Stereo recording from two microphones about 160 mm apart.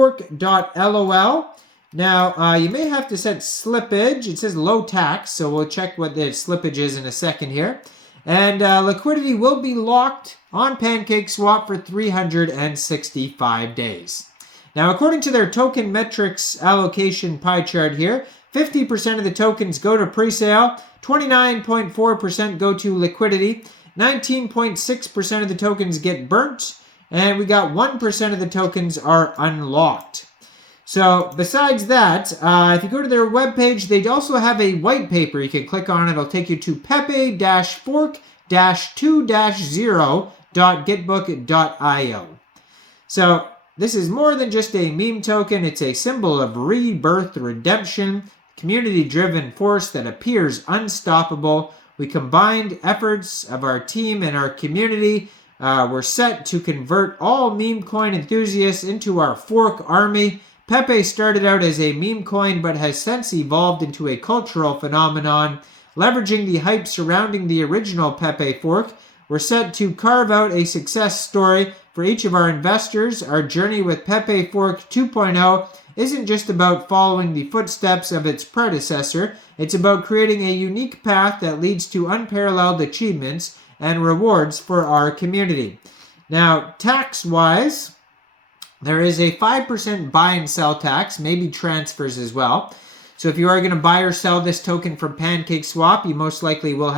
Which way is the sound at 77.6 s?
20° left (ahead or behind).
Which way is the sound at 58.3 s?
25° left (ahead or behind).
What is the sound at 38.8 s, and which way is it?
Speech, 25° left (ahead or behind).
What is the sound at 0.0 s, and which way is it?
Speech, 25° left (ahead or behind).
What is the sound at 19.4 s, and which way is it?
Speech, 25° left (ahead or behind).